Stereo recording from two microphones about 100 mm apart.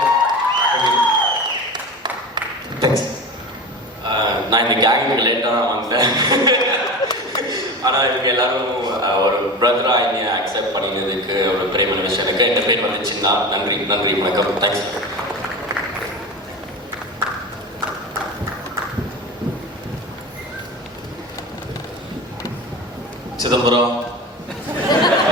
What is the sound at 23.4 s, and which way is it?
A man's voice, 50° right (ahead or behind).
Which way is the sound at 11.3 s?
45° right (ahead or behind).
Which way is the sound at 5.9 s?
40° right (ahead or behind).